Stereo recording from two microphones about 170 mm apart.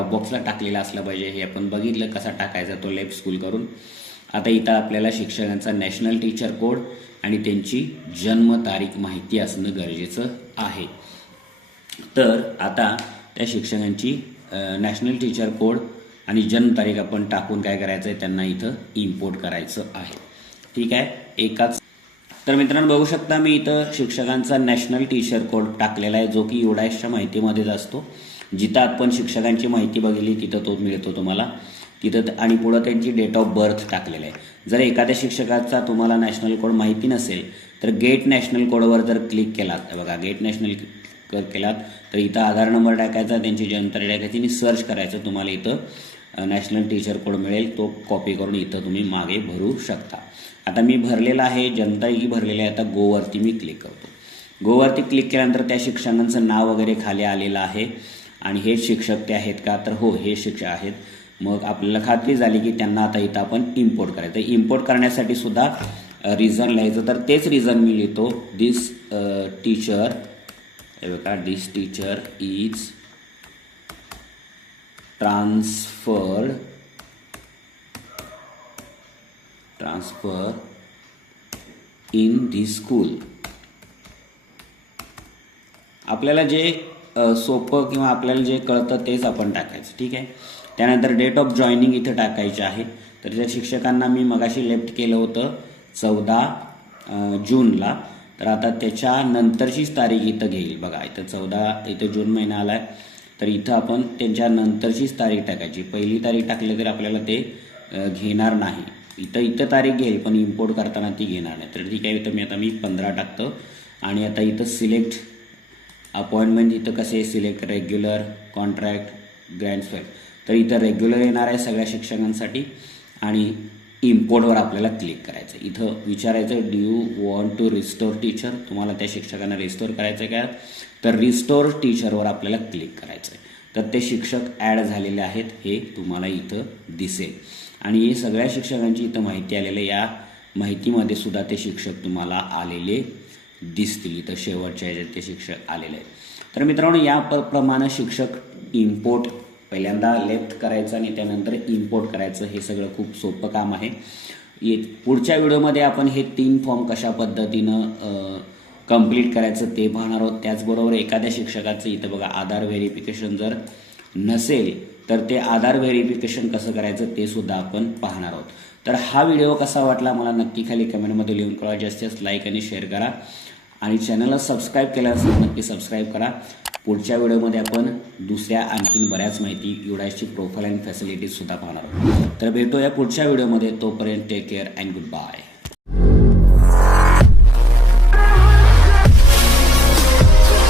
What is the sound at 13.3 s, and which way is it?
A man's voice, 35° left (ahead or behind).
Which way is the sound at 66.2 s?
45° left (ahead or behind).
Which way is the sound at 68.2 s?
50° left (ahead or behind).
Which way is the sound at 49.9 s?
50° left (ahead or behind).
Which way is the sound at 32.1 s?
40° left (ahead or behind).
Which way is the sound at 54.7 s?
35° left (ahead or behind).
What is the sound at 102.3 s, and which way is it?
A man's voice, 40° left (ahead or behind).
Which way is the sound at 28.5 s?
30° left (ahead or behind).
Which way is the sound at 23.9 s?
35° left (ahead or behind).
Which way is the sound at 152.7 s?
40° left (ahead or behind).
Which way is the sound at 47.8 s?
35° left (ahead or behind).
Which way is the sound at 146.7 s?
40° left (ahead or behind).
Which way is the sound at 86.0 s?
40° left (ahead or behind).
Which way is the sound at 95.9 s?
35° left (ahead or behind).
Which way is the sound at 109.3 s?
40° left (ahead or behind).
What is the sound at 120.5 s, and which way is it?
Speech, 40° left (ahead or behind).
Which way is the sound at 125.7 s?
35° left (ahead or behind).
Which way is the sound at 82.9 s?
35° left (ahead or behind).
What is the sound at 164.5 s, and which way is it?
A man's voice, 45° left (ahead or behind).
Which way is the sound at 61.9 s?
40° left (ahead or behind).